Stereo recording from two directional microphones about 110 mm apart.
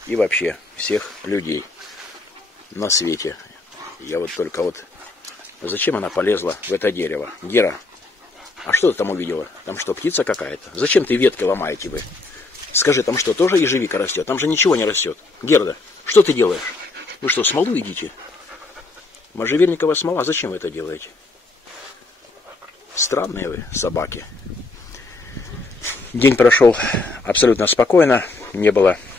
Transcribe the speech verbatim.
и вообще всех людей на свете. Я вот только вот... Зачем она полезла в это дерево? Гера, а что ты там увидела? Там что, птица какая-то? Зачем ты ветки ломаете вы? Скажи, там что, тоже ежевика растет? Там же ничего не растет. Герда, что ты делаешь? Вы что, смолу едите? Можжевельниковая смола, зачем вы это делаете? Странные вы собаки. День прошел абсолютно спокойно, не было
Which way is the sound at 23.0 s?
25° left (ahead or behind).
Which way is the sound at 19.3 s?
20° left (ahead or behind).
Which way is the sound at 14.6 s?
25° left (ahead or behind).